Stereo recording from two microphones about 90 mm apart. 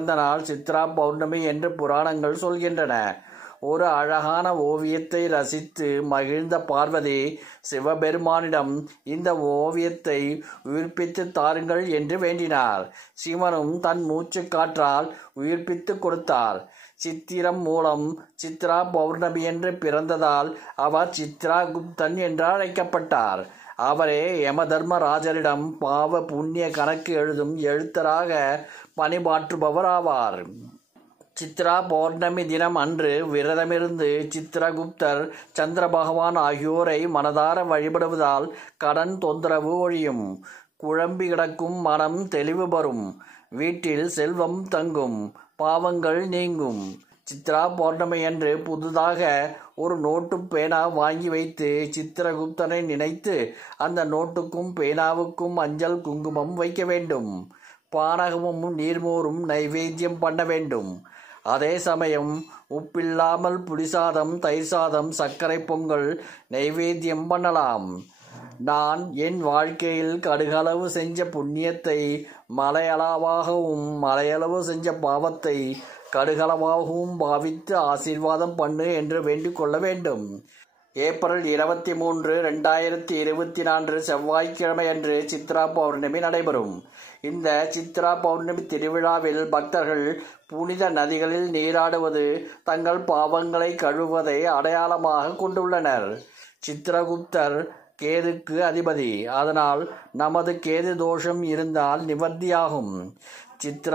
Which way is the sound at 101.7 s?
25° left (ahead or behind).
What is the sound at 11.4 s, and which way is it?
Speech, 25° left (ahead or behind).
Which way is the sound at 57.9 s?
20° left (ahead or behind).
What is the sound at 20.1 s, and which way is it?
Speech, 25° left (ahead or behind).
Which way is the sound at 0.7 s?
30° left (ahead or behind).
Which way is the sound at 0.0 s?
30° left (ahead or behind).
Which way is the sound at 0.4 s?
45° left (ahead or behind).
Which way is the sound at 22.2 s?
25° left (ahead or behind).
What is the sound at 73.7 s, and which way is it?
Speech, 20° left (ahead or behind).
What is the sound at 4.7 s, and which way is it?
Speech, 40° left (ahead or behind).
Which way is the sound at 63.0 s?
20° left (ahead or behind).